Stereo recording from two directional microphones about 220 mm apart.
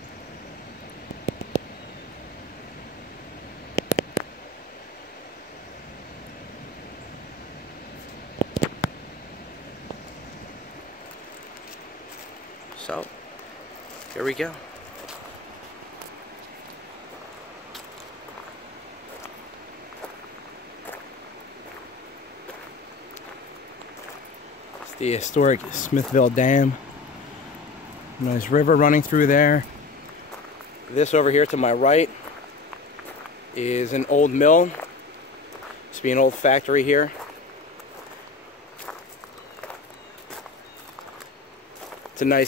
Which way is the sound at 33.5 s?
30° left (ahead or behind).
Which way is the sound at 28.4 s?
35° left (ahead or behind).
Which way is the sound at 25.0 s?
30° left (ahead or behind).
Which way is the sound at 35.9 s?
35° left (ahead or behind).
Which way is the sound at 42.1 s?
40° left (ahead or behind).